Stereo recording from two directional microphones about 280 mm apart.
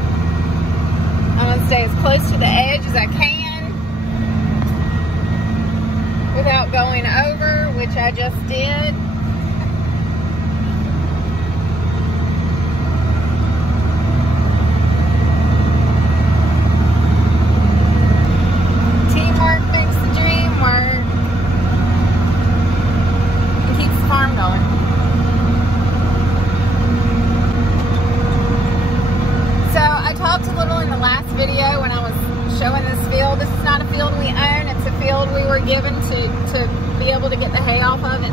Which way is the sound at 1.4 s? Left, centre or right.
Left.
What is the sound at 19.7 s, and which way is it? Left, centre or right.
Vehicle, centre.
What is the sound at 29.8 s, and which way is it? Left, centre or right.
Vehicle, centre.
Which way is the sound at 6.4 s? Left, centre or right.
Left.